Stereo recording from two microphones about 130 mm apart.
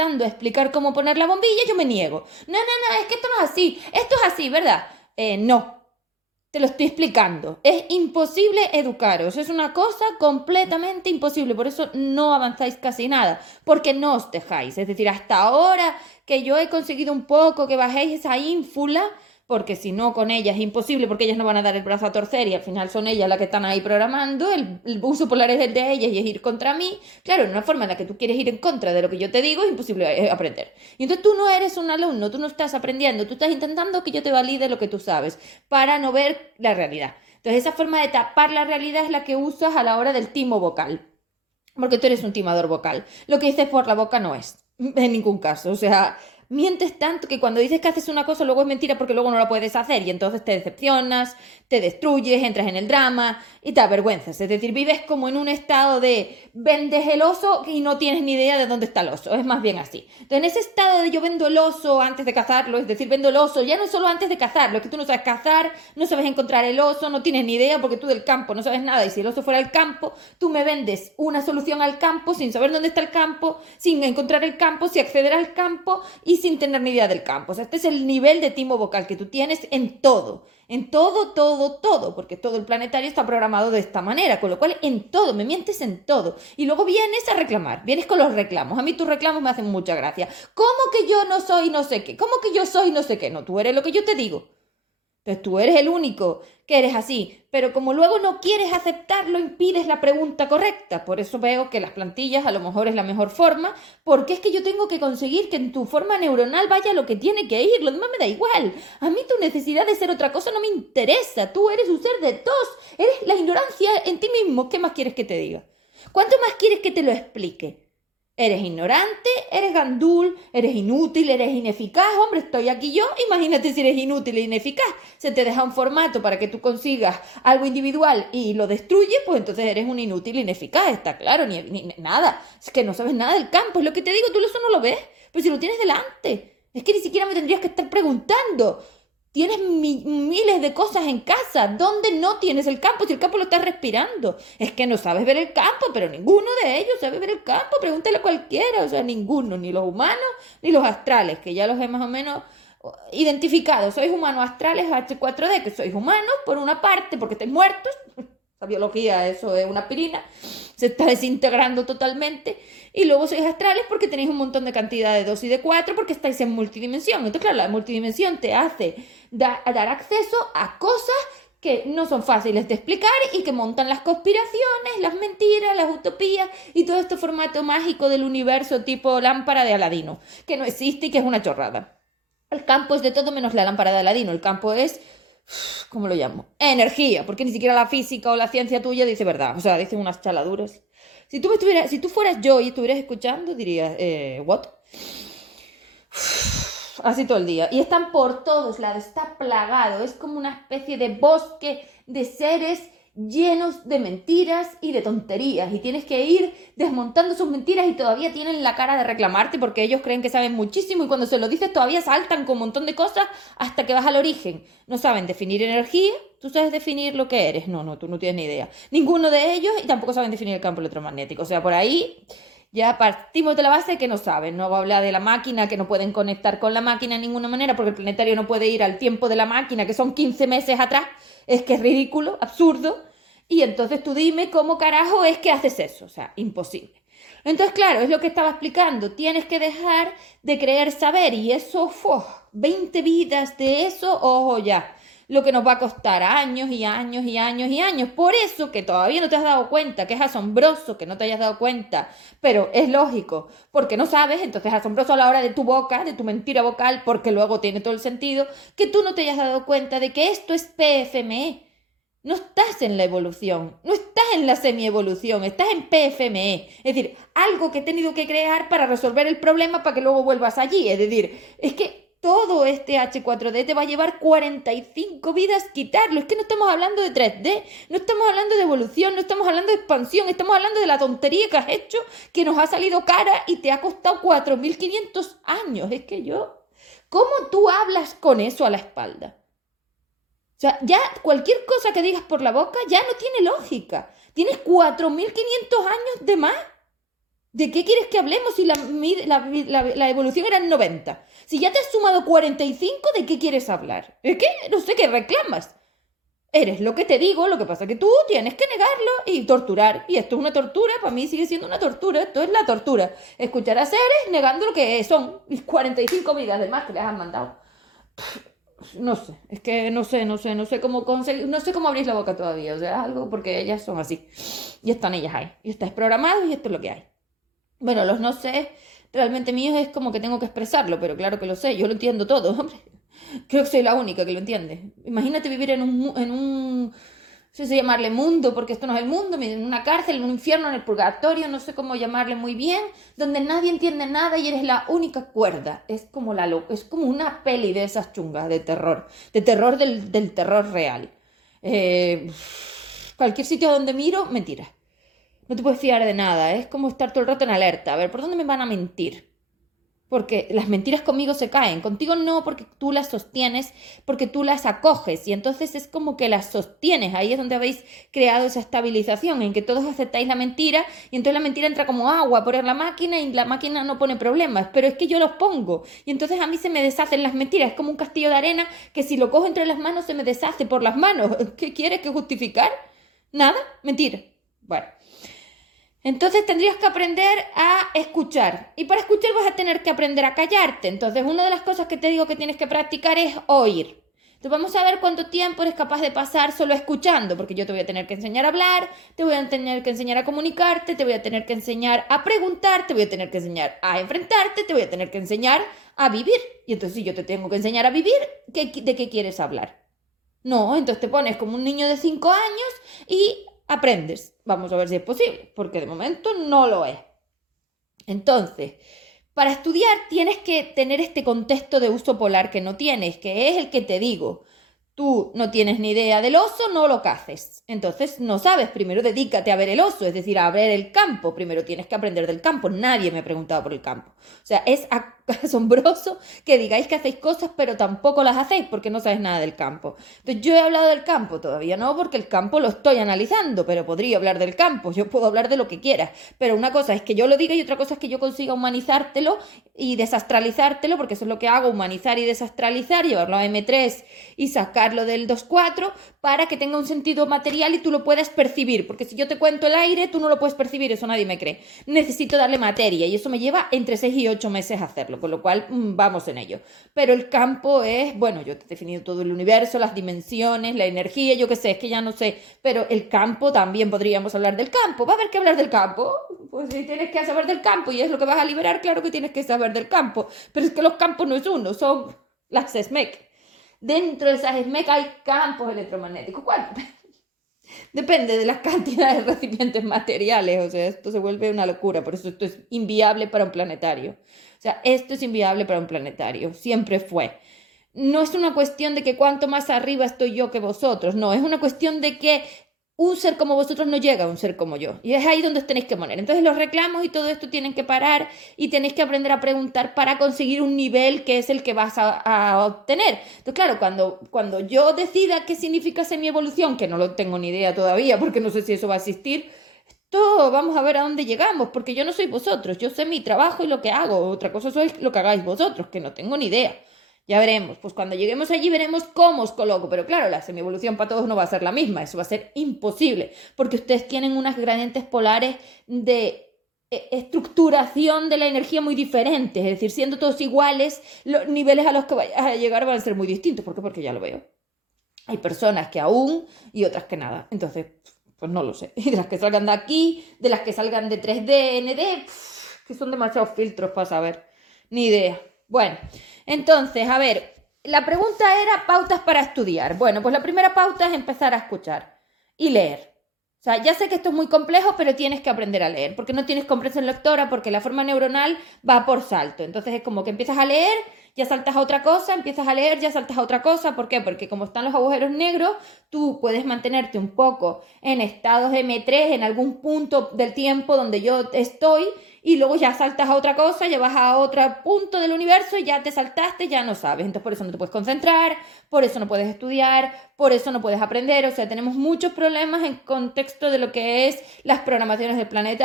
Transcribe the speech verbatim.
a explicar cómo poner la bombilla, yo me niego. No, no, no, es que esto no es así. Esto es así, ¿verdad? Eh, no. Te lo estoy explicando. Es imposible educaros. Es una cosa completamente imposible. Por eso no avanzáis casi nada. Porque no os dejáis. Es decir, hasta ahora que yo he conseguido un poco que bajéis esa ínfula, porque si no con ellas es imposible, porque ellas no van a dar el brazo a torcer y al final son ellas las que están ahí programando. El, el uso polar es el de ellas y es ir contra mí. Claro, en una forma en la que tú quieres ir en contra de lo que yo te digo es imposible aprender. Y entonces tú no eres un alumno, tú no estás aprendiendo, tú estás intentando que yo te valide lo que tú sabes para no ver la realidad. Entonces esa forma de tapar la realidad es la que usas a la hora del timo vocal. Porque tú eres un timador vocal. Lo que dices por la boca no es, en ningún caso. O sea, mientes tanto que cuando dices que haces una cosa luego es mentira porque luego no la puedes hacer y entonces te decepcionas, te destruyes, entras en el drama y te avergüenzas. Es decir, vives como en un estado de vendes el oso y no tienes ni idea de dónde está el oso. Es más bien así. Entonces, en ese estado de yo vendo el oso antes de cazarlo, es decir, vendo el oso ya no solo antes de cazarlo, es que tú no sabes cazar, no sabes encontrar el oso, no tienes ni idea porque tú del campo no sabes nada y si el oso fuera el campo, tú me vendes una solución al campo sin saber dónde está el campo, sin encontrar el campo, sin acceder al campo y sin tener ni idea del campo. O sea, este es el nivel de timo vocal que tú tienes en todo. En todo, todo, todo. Porque todo el planetario está programado de esta manera. Con lo cual, en todo. Me mientes en todo. Y luego vienes a reclamar. Vienes con los reclamos. A mí tus reclamos me hacen mucha gracia. ¿Cómo que yo no soy no sé qué? ¿Cómo que yo soy no sé qué? No, tú eres lo que yo te digo. Entonces tú eres el único que eres así, pero como luego no quieres aceptarlo, impides la pregunta correcta. Por eso veo que las plantillas a lo mejor es la mejor forma, porque es que yo tengo que conseguir que en tu forma neuronal vaya lo que tiene que ir, lo demás me da igual. A mí tu necesidad de ser otra cosa no me interesa, tú eres un ser de dos, eres la ignorancia en ti mismo. ¿Qué más quieres que te diga? ¿Cuánto más quieres que te lo explique? Eres ignorante, eres gandul, eres inútil, eres ineficaz. Hombre, estoy aquí yo. Imagínate si eres inútil e ineficaz. Se te deja un formato para que tú consigas algo individual y lo destruyes, pues entonces eres un inútil e ineficaz. Está claro, ni, ni nada. Es que no sabes nada del campo. Es lo que te digo, tú eso no lo ves. Pero si lo tienes delante. Es que ni siquiera me tendrías que estar preguntando. Tienes mi, miles de cosas en casa. ¿Dónde no tienes el campo? Si el campo lo estás respirando. Es que no sabes ver el campo, pero ninguno de ellos sabe ver el campo. Pregúntale a cualquiera. O sea, ninguno. Ni los humanos, ni los astrales, que ya los he más o menos identificado. Sois humanos astrales H cuatro D, que sois humanos por una parte, porque estáis muertos. esa biología, eso es una aspirina, se está desintegrando totalmente. Y luego sois astrales porque tenéis un montón de cantidad de dos y de cuatro porque estáis en multidimensión. Entonces, claro, la multidimensión te hace da, dar acceso a cosas que no son fáciles de explicar y que montan las conspiraciones, las mentiras, las utopías y todo este formato mágico del universo tipo lámpara de Aladino, que no existe y que es una chorrada. El campo es de todo menos la lámpara de Aladino. El campo es, ¿cómo lo llamo? Energía, porque ni siquiera la física o la ciencia tuya dice verdad. O sea, dicen unas chaladuras. Si tú, me estuvieras, si tú fueras yo y estuvieras escuchando, dirías, eh, ¿what? Así todo el día. Y están por todos lados, está plagado. Es como una especie de bosque de seres llenos de mentiras y de tonterías. Y tienes que ir desmontando sus mentiras y todavía tienen la cara de reclamarte porque ellos creen que saben muchísimo y cuando se lo dices todavía saltan con un montón de cosas hasta que vas al origen. No saben definir energía. ¿Tú sabes definir lo que eres? No, no, tú no tienes ni idea. Ninguno de ellos y tampoco saben definir el campo electromagnético. O sea, por ahí ya partimos de la base que no saben. No voy a hablar de la máquina, que no pueden conectar con la máquina de ninguna manera porque el planetario no puede ir al tiempo de la máquina, que son quince meses atrás. Es que es ridículo, absurdo. Y entonces tú dime cómo carajo es que haces eso. O sea, imposible. Entonces, claro, es lo que estaba explicando. Tienes que dejar de creer saber. Y eso, uf, veinte vidas de eso, ojo ya. Lo que nos va a costar años y años y años y años. Por eso que todavía no te has dado cuenta, que es asombroso que no te hayas dado cuenta, pero es lógico, porque no sabes, entonces es asombroso a la hora de tu boca, de tu mentira vocal, porque luego tiene todo el sentido, que tú no te hayas dado cuenta de que esto es P F M E. No estás en la evolución, no estás en la semievolución, estás en P F M E. Es decir, algo que he tenido que crear para resolver el problema para que luego vuelvas allí. Es decir, es que todo este H cuatro D te va a llevar cuarenta y cinco vidas quitarlo. Es que no estamos hablando de tres D, no estamos hablando de evolución, no estamos hablando de expansión, estamos hablando de la tontería que has hecho, que nos ha salido cara y te ha costado cuatro mil quinientos años. Es que yo... ¿Cómo tú hablas con eso a la espalda? O sea, ya cualquier cosa que digas por la boca ya no tiene lógica. Tienes cuatro mil quinientos años de más. ¿De qué quieres que hablemos si la, la, la, la evolución era en noventa? Si ya te has sumado cuarenta y cinco, ¿de qué quieres hablar? Es que no sé qué reclamas. Eres lo que te digo, lo que pasa es que tú tienes que negarlo y torturar. Y esto es una tortura, para mí sigue siendo una tortura, esto es la tortura. Escuchar a seres negando lo que son mis cuarenta y cinco vidas de más que les han mandado. No sé, es que no sé, no sé, no sé cómo conseguir, no sé cómo abrís la boca todavía, o sea, algo porque ellas son así. Y están ellas ahí, y está programado y esto es lo que hay. Bueno, los no sé, realmente míos es como que tengo que expresarlo, pero claro que lo sé, yo lo entiendo todo, hombre. Creo que soy la única que lo entiende. Imagínate vivir en un, en un, no sé si llamarle mundo, porque esto no es el mundo, en una cárcel, en un infierno, en el purgatorio, no sé cómo llamarle muy bien, donde nadie entiende nada y eres la única cuerda. Es como, la, es como una peli de esas chungas de terror, de terror del, del terror real. Eh, cualquier sitio donde miro, mentira. No te puedes fiar de nada, es como estar todo el rato en alerta. A ver, ¿por dónde me van a mentir? Porque las mentiras conmigo se caen, contigo no, porque tú las sostienes, porque tú las acoges y entonces es como que las sostienes. Ahí es donde habéis creado esa estabilización, en que todos aceptáis la mentira y entonces la mentira entra como agua por la máquina y la máquina no pone problemas, pero es que yo los pongo y entonces a mí se me deshacen las mentiras. Es como un castillo de arena que si lo cojo entre las manos se me deshace por las manos. ¿Qué quieres que justificar? ¿Nada? Mentira. Bueno. Entonces tendrías que aprender a escuchar. Y para escuchar vas a tener que aprender a callarte. Entonces una de las cosas que te digo que tienes que practicar es oír. Entonces vamos a ver cuánto tiempo eres capaz de pasar solo escuchando. Porque yo te voy a tener que enseñar a hablar, te voy a tener que enseñar a comunicarte, te voy a tener que enseñar a preguntar, te voy a tener que enseñar a enfrentarte, te voy a tener que enseñar a vivir. Y entonces si yo te tengo que enseñar a vivir, ¿qué, ¿de qué quieres hablar? No, entonces te pones como un niño de cinco años y aprendes. Vamos a ver si es posible, porque de momento no lo es. Entonces, para estudiar tienes que tener este contexto de uso polar que no tienes, que es el que te digo. Tú no tienes ni idea del oso, no lo caces. Entonces no sabes, primero dedícate a ver el oso, es decir, a ver el campo. Primero tienes que aprender del campo. Nadie me ha preguntado por el campo. O sea, es asombroso que digáis que hacéis cosas, pero tampoco las hacéis porque no sabes nada del campo. Entonces yo he hablado del campo, todavía no, porque el campo lo estoy analizando, pero podría hablar del campo. Yo puedo hablar de lo que quieras. Pero una cosa es que yo lo diga y otra cosa es que yo consiga humanizártelo y desastralizártelo, porque eso es lo que hago, humanizar y desastralizar, llevarlo a eme tres y sacar lo del dos cuatro para que tenga un sentido material y tú lo puedas percibir, porque si yo te cuento el aire, tú no lo puedes percibir, eso nadie me cree. Necesito darle materia y eso me lleva entre seis y ocho meses hacerlo, con lo cual vamos en ello. Pero el campo es, bueno, yo te he definido todo el universo, las dimensiones, la energía, yo qué sé, es que ya no sé, pero el campo también podríamos hablar del campo. ¿Va a haber que hablar del campo? Pues si tienes que saber del campo y es lo que vas a liberar, claro que tienes que saber del campo, pero es que los campos no es uno, son las S M E C. Dentro de esas S M E C hay campos electromagnéticos. ¿Cuántos? Depende de las cantidades de recipientes materiales. O sea, esto se vuelve una locura. Por eso esto es inviable para un planetario. O sea, esto es inviable para un planetario. Siempre fue. No es una cuestión de que cuanto más arriba estoy yo que vosotros. No, es una cuestión de que un ser como vosotros no llega a un ser como yo. Y es ahí donde os tenéis que poner. Entonces los reclamos y todo esto tienen que parar y tenéis que aprender a preguntar para conseguir un nivel que es el que vas a, a obtener. Entonces claro, cuando, cuando yo decida qué significa semievolución, que no lo tengo ni idea todavía porque no sé si eso va a existir, esto vamos a ver a dónde llegamos, porque yo no soy vosotros. Yo sé mi trabajo y lo que hago. Otra cosa es lo que hagáis vosotros, que no tengo ni idea. Ya veremos, pues cuando lleguemos allí veremos cómo os coloco, pero claro, la semievolución para todos no va a ser la misma, eso va a ser imposible, porque ustedes tienen unas gradientes polares de estructuración de la energía muy diferentes, es decir, siendo todos iguales, los niveles a los que vayas a llegar van a ser muy distintos. ¿Por qué? Porque ya lo veo. Hay personas que aún y otras que nada, entonces, pues no lo sé. Y de las que salgan de aquí, de las que salgan de tres D, N D, pff, que son demasiados filtros para saber, ni idea. Bueno, entonces, a ver, la pregunta era pautas para estudiar. Bueno, pues la primera pauta es empezar a escuchar y leer. O sea, ya sé que esto es muy complejo, pero tienes que aprender a leer, porque no tienes comprensión lectora, porque la forma neuronal va por salto. Entonces es como que empiezas a leer, ya saltas a otra cosa, empiezas a leer, ya saltas a otra cosa. ¿Por qué? Porque como están los agujeros negros, tú puedes mantenerte un poco en estados de eme tres, en algún punto del tiempo donde yo estoy, y luego ya saltas a otra cosa, ya vas a otro punto del universo y ya te saltaste, ya no sabes. Entonces por eso no te puedes concentrar, por eso no puedes estudiar, por eso no puedes aprender. O sea, tenemos muchos problemas en contexto de lo que es las programaciones del planeta.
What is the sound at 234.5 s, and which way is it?
A woman's voice, 30° right (ahead or behind).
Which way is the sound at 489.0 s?
35° right (ahead or behind).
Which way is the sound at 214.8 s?
50° right (ahead or behind).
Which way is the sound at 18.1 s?
55° right (ahead or behind).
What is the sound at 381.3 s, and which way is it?
A woman's voice, 50° right (ahead or behind).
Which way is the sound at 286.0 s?
50° right (ahead or behind).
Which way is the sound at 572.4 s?
50° right (ahead or behind).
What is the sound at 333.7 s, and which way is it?
A woman's voice, 55° right (ahead or behind).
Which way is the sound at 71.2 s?
45° right (ahead or behind).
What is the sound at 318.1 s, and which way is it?
Cough, 30° right (ahead or behind).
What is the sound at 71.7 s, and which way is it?
A woman's voice, 30° right (ahead or behind).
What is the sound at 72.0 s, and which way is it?
A woman's voice, 55° right (ahead or behind).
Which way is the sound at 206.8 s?
25° right (ahead or behind).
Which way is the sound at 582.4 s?
60° right (ahead or behind).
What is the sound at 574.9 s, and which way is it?
A woman's voice, 35° right (ahead or behind).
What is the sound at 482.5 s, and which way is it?
A woman's voice, 65° right (ahead or behind).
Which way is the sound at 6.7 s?
50° right (ahead or behind).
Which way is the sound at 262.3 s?
50° right (ahead or behind).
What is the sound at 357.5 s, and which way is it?
A woman's voice, 50° right (ahead or behind).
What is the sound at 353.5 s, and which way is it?
A woman's voice, 35° right (ahead or behind).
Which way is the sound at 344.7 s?
45° right (ahead or behind).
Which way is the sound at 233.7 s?
25° right (ahead or behind).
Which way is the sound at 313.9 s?
35° right (ahead or behind).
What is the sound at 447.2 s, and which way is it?
A woman's voice, 60° right (ahead or behind).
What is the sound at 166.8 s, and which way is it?
A woman's voice, 55° right (ahead or behind).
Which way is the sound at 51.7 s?
55° right (ahead or behind).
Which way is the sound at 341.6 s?
50° right (ahead or behind).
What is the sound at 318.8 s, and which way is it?
A woman's voice, 45° right (ahead or behind).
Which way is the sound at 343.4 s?
30° right (ahead or behind).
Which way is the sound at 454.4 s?
55° right (ahead or behind).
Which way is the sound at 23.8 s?
40° right (ahead or behind).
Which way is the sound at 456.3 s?
35° right (ahead or behind).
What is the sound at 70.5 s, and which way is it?
A woman's voice, 35° right (ahead or behind).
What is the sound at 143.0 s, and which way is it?
A woman's voice, 55° right (ahead or behind).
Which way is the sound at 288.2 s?
50° right (ahead or behind).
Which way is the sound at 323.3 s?
40° right (ahead or behind).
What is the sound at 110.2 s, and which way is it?
A woman's voice, 50° right (ahead or behind).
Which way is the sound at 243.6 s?
40° right (ahead or behind).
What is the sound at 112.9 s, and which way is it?
A child's voice, 25° right (ahead or behind).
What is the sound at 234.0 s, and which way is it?
Speech, 50° right (ahead or behind).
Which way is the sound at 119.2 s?
55° right (ahead or behind).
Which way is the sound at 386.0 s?
50° right (ahead or behind).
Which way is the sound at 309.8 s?
50° right (ahead or behind).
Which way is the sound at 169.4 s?
45° right (ahead or behind).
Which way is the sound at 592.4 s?
40° right (ahead or behind).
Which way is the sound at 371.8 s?
35° right (ahead or behind).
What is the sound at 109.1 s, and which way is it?
A child's voice, 40° right (ahead or behind).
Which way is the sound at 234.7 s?
50° right (ahead or behind).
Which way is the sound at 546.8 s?
60° right (ahead or behind).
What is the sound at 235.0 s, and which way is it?
A woman's voice, 60° right (ahead or behind).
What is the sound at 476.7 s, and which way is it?
A woman's voice, 60° right (ahead or behind).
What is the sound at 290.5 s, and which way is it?
A woman's voice, 55° right (ahead or behind).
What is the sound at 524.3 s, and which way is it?
A woman's voice, 55° right (ahead or behind).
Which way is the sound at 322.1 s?
35° right (ahead or behind).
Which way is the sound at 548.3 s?
50° right (ahead or behind).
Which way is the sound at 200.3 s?
40° right (ahead or behind).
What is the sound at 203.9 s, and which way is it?
A woman's voice, 35° right (ahead or behind).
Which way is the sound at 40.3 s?
50° right (ahead or behind).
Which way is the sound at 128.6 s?
55° right (ahead or behind).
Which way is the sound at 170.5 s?
55° right (ahead or behind).